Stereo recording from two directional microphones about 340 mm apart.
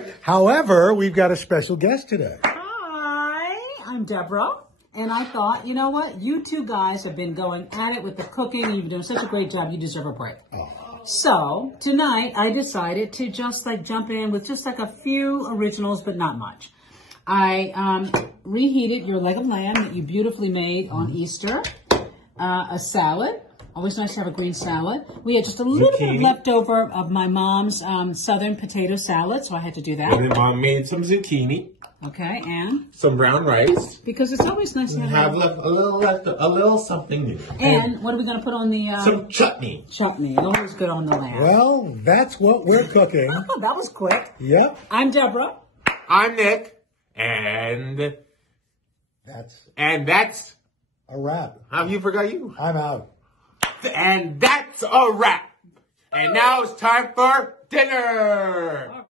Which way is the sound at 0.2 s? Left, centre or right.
Centre.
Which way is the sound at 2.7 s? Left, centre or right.
Centre.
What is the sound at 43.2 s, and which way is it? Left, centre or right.
Speech, centre.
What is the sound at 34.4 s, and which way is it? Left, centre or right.
A man's voice, right.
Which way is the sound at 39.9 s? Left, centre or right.
Centre.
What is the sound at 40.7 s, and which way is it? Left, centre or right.
Speech, centre.